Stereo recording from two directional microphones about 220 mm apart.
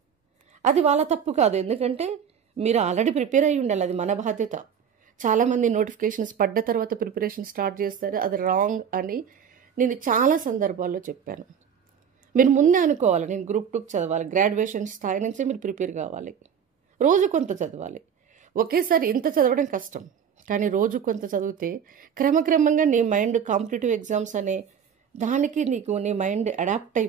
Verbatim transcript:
అది వాళ్ళ తప్పు కాదు, ఎందుకంటే మీరు ఆల్రెడీ ప్రిపేర్ అయ్యి ఉండాలి, అది మన బాధ్యత. చాలామంది నోటిఫికేషన్స్ పడ్డ తర్వాత ప్రిపరేషన్ స్టార్ట్ చేస్తారు, అది రాంగ్ అని నేను చాలా సందర్భాల్లో చెప్పాను. మీరు ముందే అనుకోవాలి, నేను గ్రూప్ టూకి చదవాలి, గ్రాడ్యుయేషన్ స్థాయి నుంచే మీరు ప్రిపేర్ కావాలి. రోజు కొంత చదవాలి. ఒకేసారి ఇంత చదవడం కష్టం, కానీ రోజు కొంత చదివితే క్రమక్రమంగా నీ మైండ్ కాంపిటేటివ్ ఎగ్జామ్స్ అనే దానికి నీకు నీ మైండ్ అడాప్ట్ అయిపోతుంది.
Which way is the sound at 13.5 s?
35° right (ahead or behind).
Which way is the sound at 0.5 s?
30° right (ahead or behind).